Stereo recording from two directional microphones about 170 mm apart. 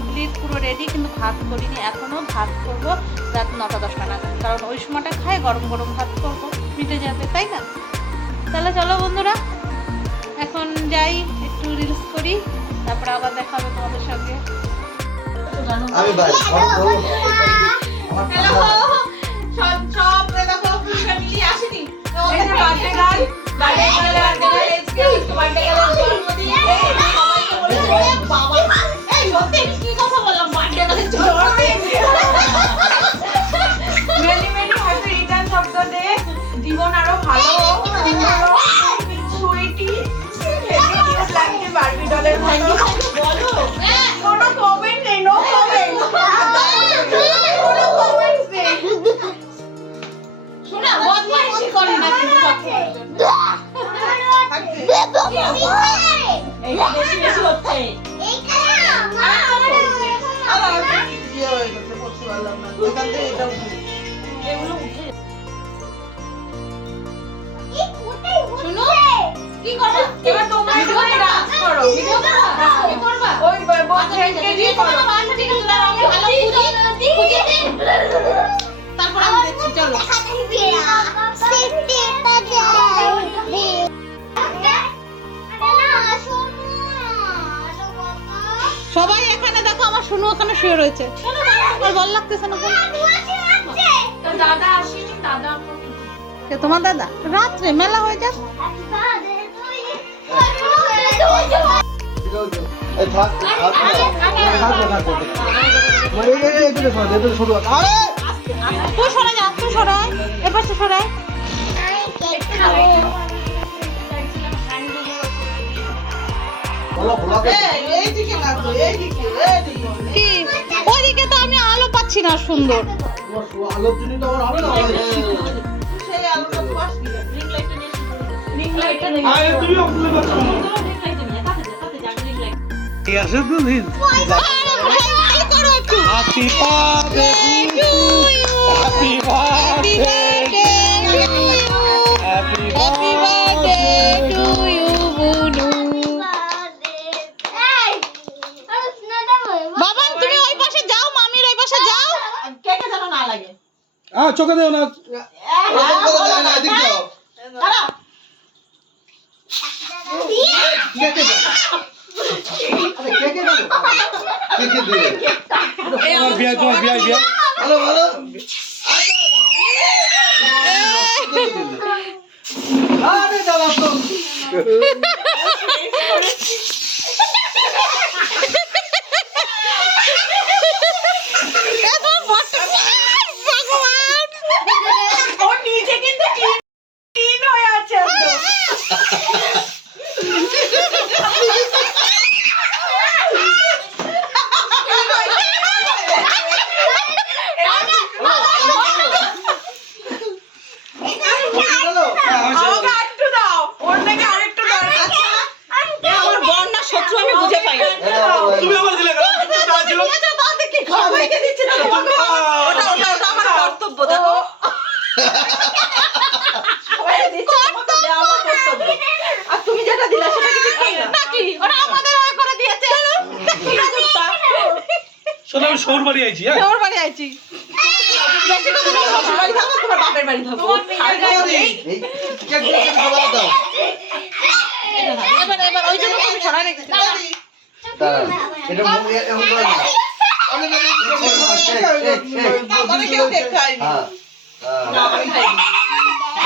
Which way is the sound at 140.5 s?
65° left (ahead or behind).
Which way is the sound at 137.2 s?
90° left.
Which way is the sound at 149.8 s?
20° left (ahead or behind).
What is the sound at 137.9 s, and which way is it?
Music, 55° left (ahead or behind).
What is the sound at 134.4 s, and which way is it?
Music, 35° left (ahead or behind).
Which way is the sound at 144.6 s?
45° left (ahead or behind).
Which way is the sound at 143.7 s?
35° left (ahead or behind).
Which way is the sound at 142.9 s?
Centre (ahead or behind).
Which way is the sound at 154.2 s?
35° right (ahead or behind).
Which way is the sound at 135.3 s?
65° left (ahead or behind).